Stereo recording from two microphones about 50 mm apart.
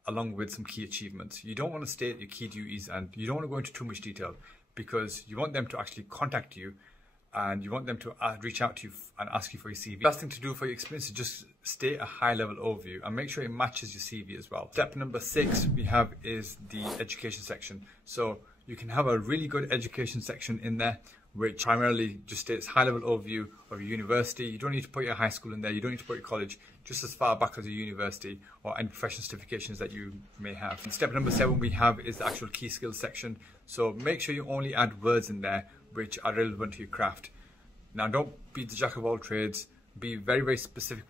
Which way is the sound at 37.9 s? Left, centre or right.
Right.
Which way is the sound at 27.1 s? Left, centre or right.
Right.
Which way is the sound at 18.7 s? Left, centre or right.
Right.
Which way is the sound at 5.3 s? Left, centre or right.
Right.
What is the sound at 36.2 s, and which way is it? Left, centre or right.
Speech, right.